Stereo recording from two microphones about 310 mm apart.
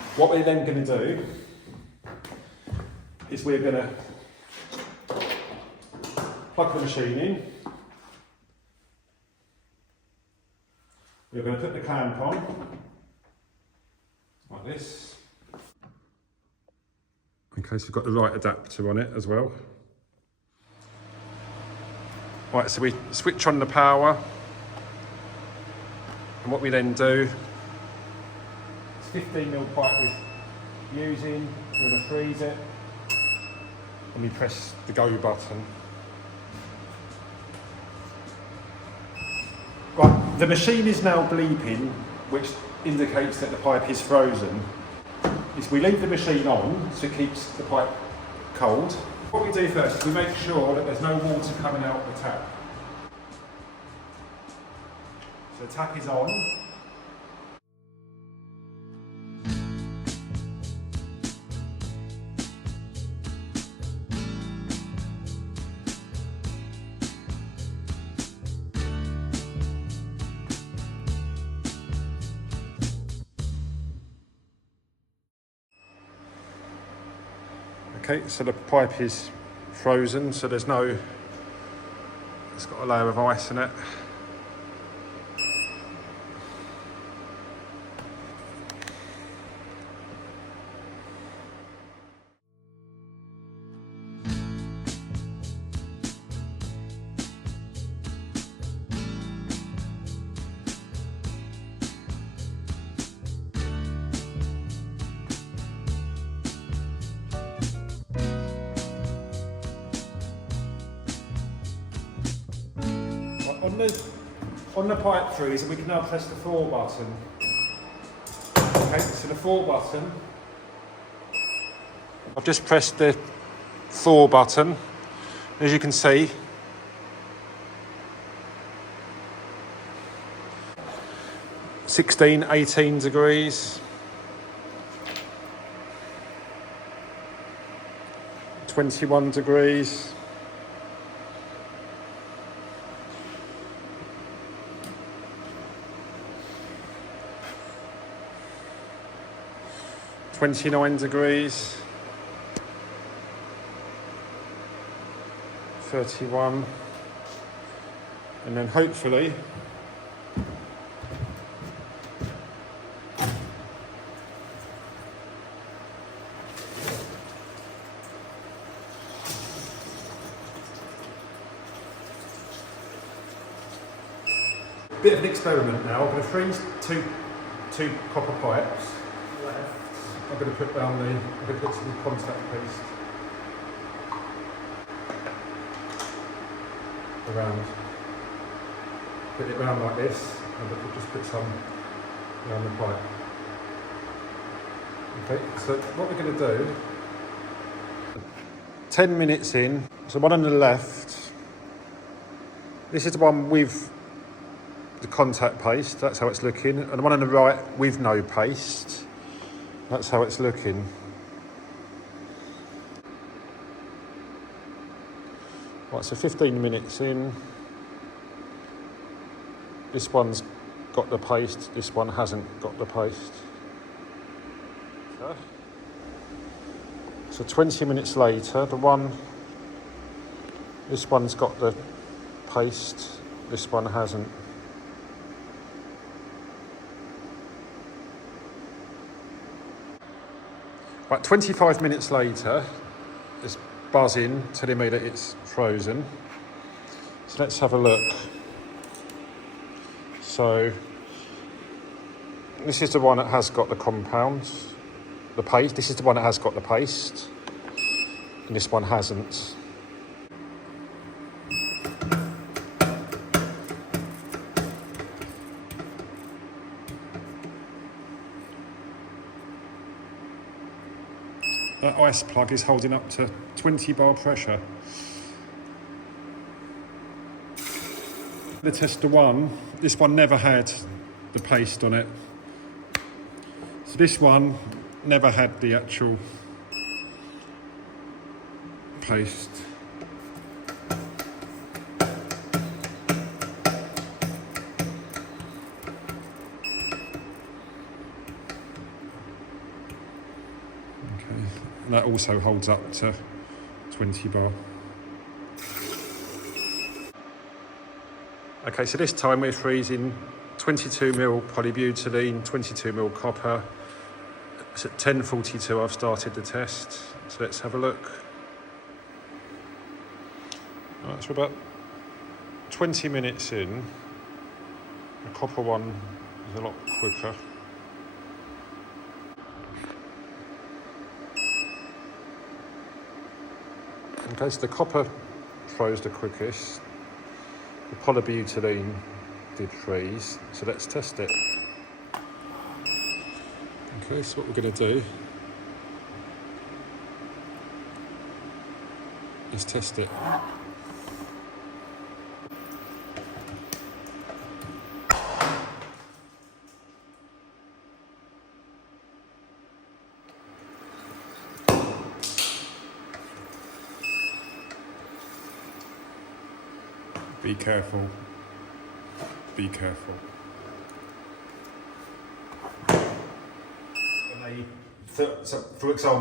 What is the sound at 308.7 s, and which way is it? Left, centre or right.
Speech, centre.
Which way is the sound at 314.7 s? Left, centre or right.
Centre.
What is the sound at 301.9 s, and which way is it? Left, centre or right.
A man's voice, right.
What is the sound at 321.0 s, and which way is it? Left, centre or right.
Speech, centre.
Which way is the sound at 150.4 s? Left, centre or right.
Centre.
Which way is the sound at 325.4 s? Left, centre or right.
Centre.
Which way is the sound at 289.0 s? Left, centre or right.
Right.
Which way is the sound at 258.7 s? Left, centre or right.
Centre.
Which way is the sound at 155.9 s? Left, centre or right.
Centre.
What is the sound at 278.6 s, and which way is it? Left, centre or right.
A man's voice, right.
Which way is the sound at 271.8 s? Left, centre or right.
Right.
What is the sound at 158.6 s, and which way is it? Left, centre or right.
A man's voice, centre.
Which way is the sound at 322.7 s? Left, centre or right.
Centre.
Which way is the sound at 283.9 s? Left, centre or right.
Right.